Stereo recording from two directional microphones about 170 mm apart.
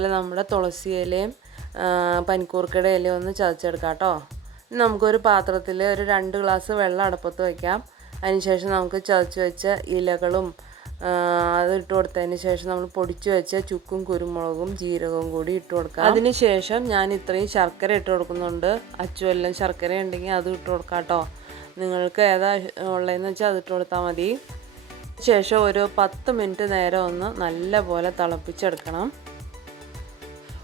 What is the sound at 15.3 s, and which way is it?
Speech, 25° right (ahead or behind).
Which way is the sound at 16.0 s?
40° right (ahead or behind).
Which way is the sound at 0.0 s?
30° right (ahead or behind).